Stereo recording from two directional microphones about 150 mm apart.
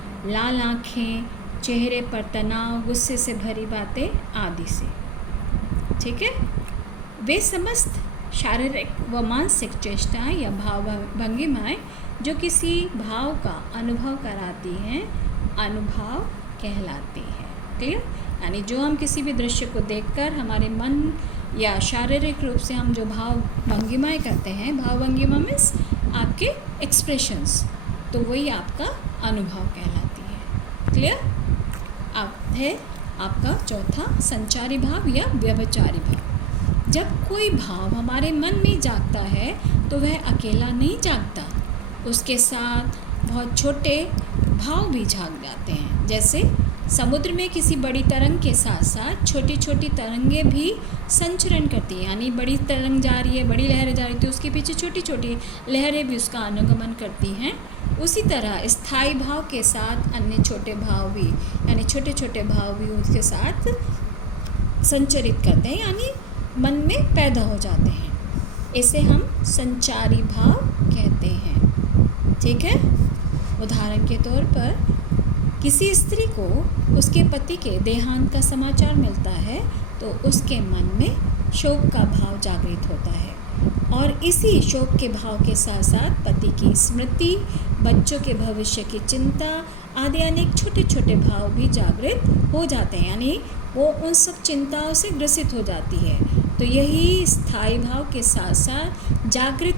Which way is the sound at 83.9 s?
45° left (ahead or behind).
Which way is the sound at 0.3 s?
50° left (ahead or behind).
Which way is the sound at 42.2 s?
45° left (ahead or behind).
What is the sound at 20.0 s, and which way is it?
A woman's voice, 40° left (ahead or behind).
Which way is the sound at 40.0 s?
40° left (ahead or behind).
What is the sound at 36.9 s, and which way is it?
A woman's voice, 45° left (ahead or behind).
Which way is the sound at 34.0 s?
45° left (ahead or behind).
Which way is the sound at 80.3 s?
50° left (ahead or behind).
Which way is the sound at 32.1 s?
45° left (ahead or behind).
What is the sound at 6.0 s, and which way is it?
A woman's voice, 50° left (ahead or behind).